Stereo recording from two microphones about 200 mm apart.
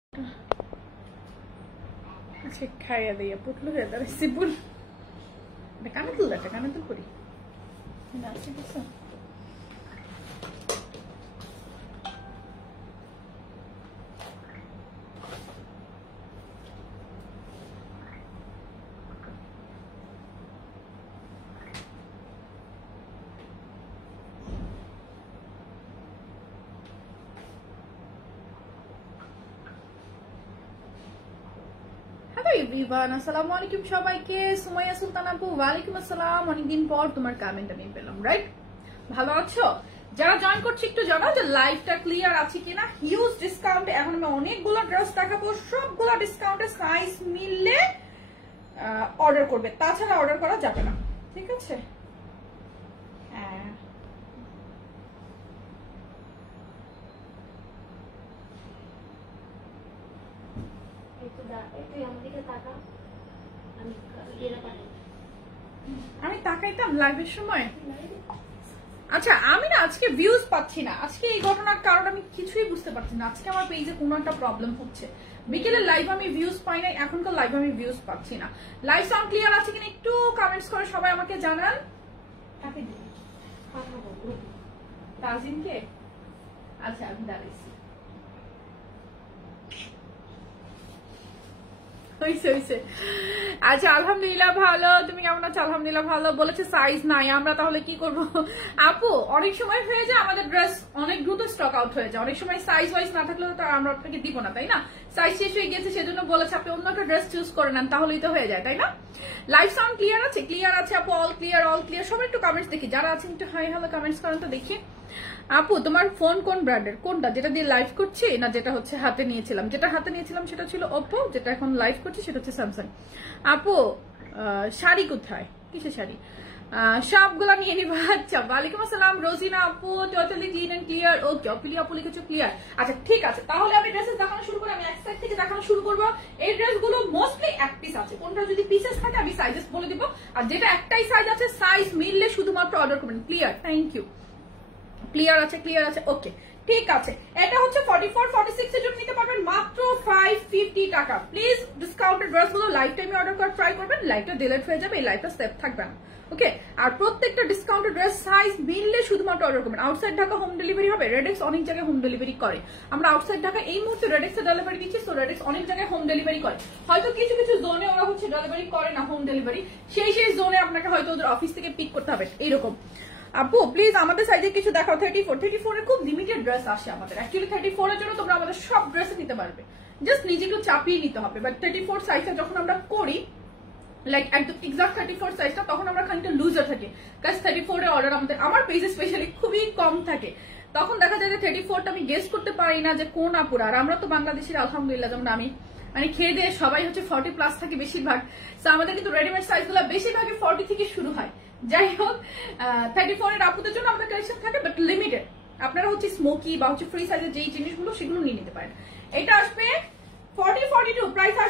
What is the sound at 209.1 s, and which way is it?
A woman's voice, 10° right (ahead or behind).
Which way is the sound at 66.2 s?
15° right (ahead or behind).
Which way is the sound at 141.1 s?
15° right (ahead or behind).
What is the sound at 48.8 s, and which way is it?
A woman's voice, 10° right (ahead or behind).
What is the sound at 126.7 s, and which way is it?
A woman's voice, 10° right (ahead or behind).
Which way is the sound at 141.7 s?
15° right (ahead or behind).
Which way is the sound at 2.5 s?
15° right (ahead or behind).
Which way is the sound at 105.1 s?
15° right (ahead or behind).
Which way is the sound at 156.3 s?
15° right (ahead or behind).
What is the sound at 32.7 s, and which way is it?
A woman's voice, 15° right (ahead or behind).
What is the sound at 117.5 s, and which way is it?
A woman's voice, 15° right (ahead or behind).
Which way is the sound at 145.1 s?
15° right (ahead or behind).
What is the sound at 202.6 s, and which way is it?
A woman's voice, 15° right (ahead or behind).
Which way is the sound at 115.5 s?
15° right (ahead or behind).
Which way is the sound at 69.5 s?
15° right (ahead or behind).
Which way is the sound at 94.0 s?
10° right (ahead or behind).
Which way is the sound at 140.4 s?
15° right (ahead or behind).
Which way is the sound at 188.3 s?
15° right (ahead or behind).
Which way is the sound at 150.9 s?
15° right (ahead or behind).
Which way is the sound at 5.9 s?
15° right (ahead or behind).